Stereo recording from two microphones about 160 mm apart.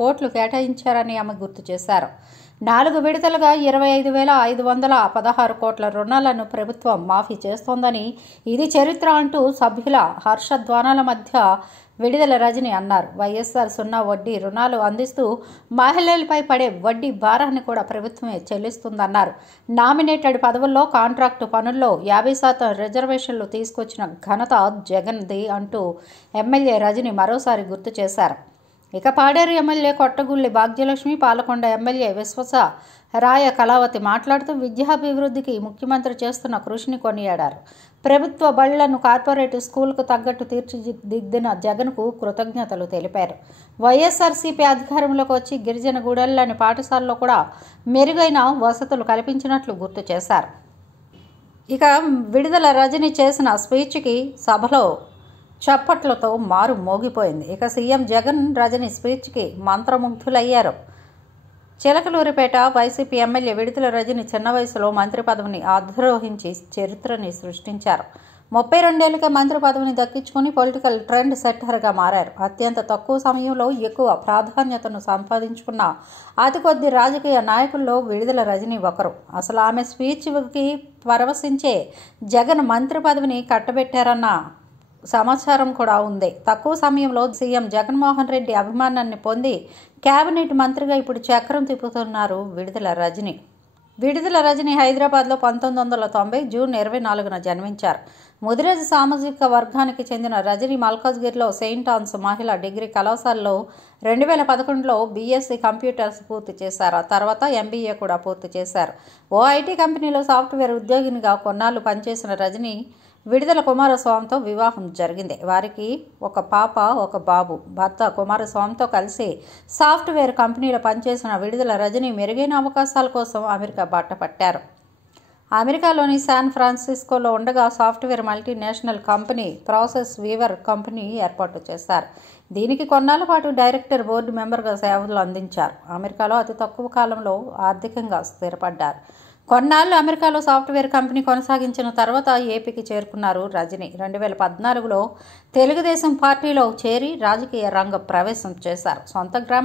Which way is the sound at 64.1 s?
10° right (ahead or behind).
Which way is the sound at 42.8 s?
10° right (ahead or behind).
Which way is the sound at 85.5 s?
5° right (ahead or behind).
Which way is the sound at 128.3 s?
5° right (ahead or behind).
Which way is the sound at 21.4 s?
5° right (ahead or behind).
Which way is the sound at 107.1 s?
5° right (ahead or behind).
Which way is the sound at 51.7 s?
5° right (ahead or behind).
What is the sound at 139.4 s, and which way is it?
A woman's voice, centre (ahead or behind).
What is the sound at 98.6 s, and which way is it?
A woman's voice, 15° right (ahead or behind).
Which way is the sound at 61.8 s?
10° right (ahead or behind).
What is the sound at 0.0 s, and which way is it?
A woman's voice, 5° right (ahead or behind).